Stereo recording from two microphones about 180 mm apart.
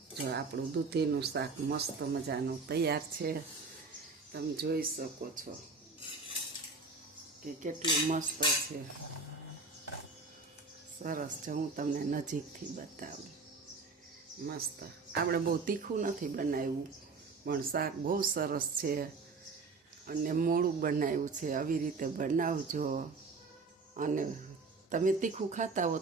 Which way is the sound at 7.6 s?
45° right (ahead or behind).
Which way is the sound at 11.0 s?
50° right (ahead or behind).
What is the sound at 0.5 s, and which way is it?
Speech, 70° right (ahead or behind).